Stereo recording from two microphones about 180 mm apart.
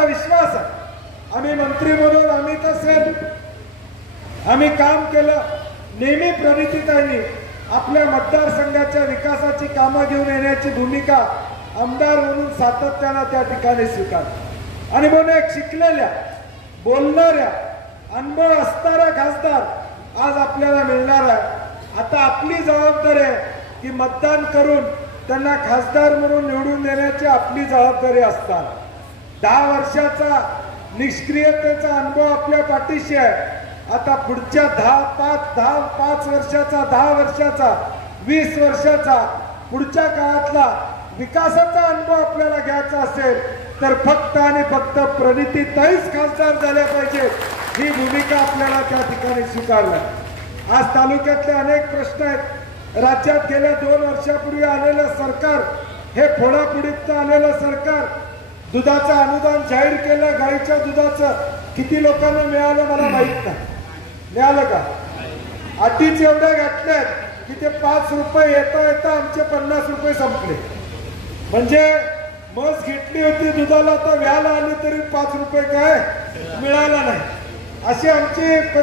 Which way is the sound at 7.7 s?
60° left (ahead or behind).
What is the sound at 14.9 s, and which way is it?
A woman's voice, 60° left (ahead or behind).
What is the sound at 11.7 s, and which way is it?
A woman's voice, 60° left (ahead or behind).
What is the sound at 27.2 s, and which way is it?
Speech, 60° left (ahead or behind).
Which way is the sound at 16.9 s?
60° left (ahead or behind).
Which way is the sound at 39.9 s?
65° left (ahead or behind).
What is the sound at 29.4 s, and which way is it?
Speech, 60° left (ahead or behind).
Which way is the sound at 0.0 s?
60° left (ahead or behind).